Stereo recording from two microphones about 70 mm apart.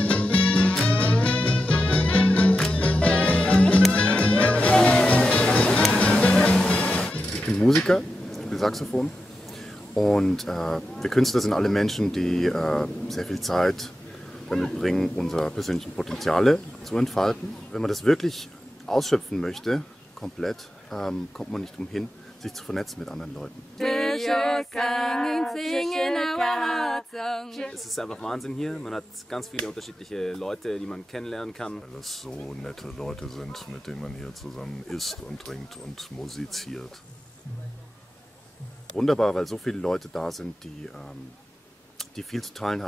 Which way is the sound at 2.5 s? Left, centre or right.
Centre.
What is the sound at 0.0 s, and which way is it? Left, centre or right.
Music, centre.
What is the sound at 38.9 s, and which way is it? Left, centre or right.
Speech, centre.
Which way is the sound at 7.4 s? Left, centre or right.
Centre.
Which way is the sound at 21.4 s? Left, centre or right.
Centre.